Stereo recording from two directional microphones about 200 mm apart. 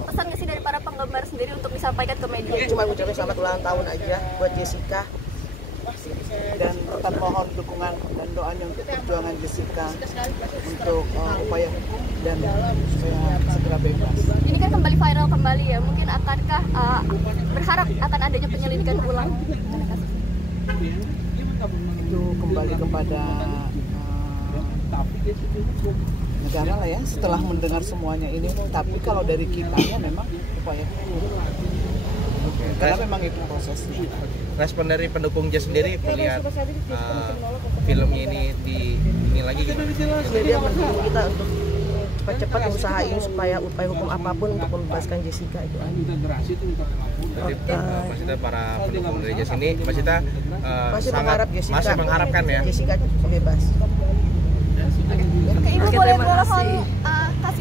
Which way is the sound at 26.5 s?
20° right (ahead or behind).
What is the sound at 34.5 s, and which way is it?
Speech, 60° right (ahead or behind).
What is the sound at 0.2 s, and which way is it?
Vehicle, 10° right (ahead or behind).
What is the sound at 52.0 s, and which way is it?
Speech, 60° right (ahead or behind).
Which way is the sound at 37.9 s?
60° right (ahead or behind).